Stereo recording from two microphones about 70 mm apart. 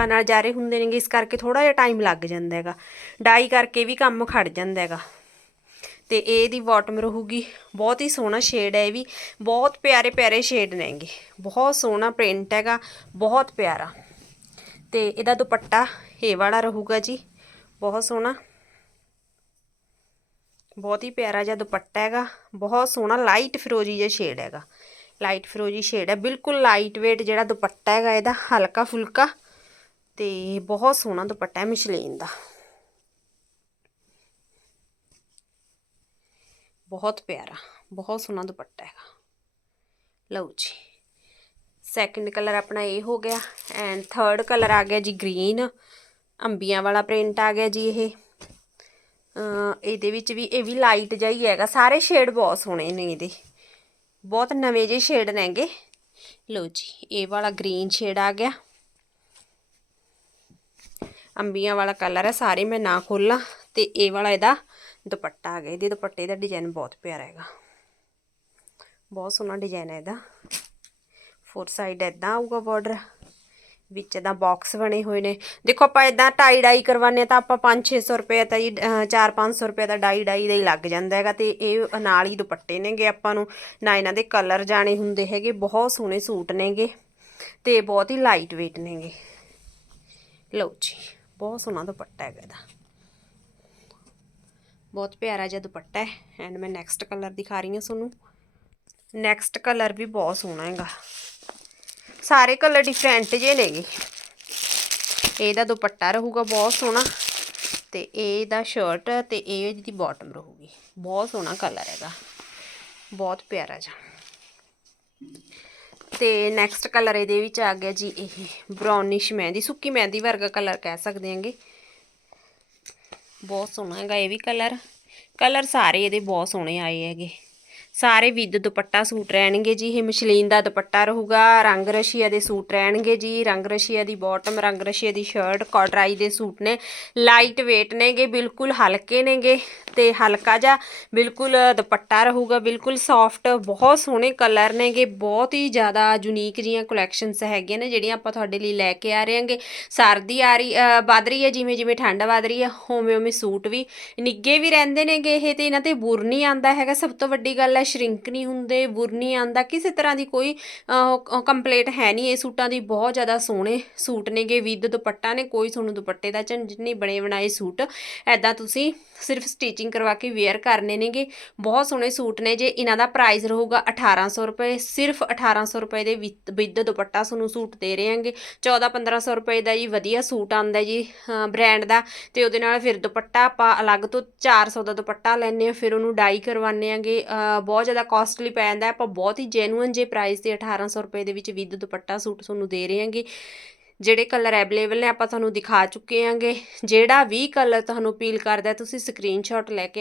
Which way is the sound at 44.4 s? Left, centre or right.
Right.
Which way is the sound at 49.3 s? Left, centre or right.
Right.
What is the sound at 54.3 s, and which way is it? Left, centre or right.
A woman's voice, right.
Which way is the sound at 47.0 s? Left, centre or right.
Centre.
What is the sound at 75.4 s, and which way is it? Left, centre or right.
A woman's voice, centre.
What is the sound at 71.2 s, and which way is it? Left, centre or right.
Speech, right.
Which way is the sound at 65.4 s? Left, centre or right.
Right.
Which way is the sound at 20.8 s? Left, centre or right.
Centre.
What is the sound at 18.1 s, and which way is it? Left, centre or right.
Speech, right.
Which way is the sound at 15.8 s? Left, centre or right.
Centre.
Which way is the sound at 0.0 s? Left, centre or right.
Right.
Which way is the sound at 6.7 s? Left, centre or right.
Centre.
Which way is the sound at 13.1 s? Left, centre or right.
Centre.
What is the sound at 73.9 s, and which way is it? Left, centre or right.
A woman's voice, right.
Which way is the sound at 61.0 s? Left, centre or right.
Right.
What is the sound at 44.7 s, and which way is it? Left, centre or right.
A woman's voice, right.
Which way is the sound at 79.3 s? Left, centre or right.
Right.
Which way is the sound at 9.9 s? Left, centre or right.
Centre.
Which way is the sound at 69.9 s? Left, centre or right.
Right.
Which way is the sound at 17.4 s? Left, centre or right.
Right.